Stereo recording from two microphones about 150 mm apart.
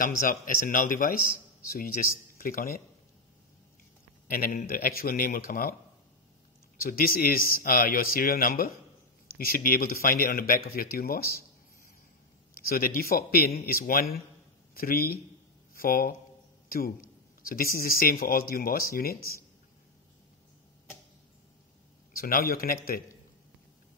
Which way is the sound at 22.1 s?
75° left (ahead or behind).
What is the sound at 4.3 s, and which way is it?
Speech, 65° left (ahead or behind).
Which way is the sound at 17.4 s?
75° left (ahead or behind).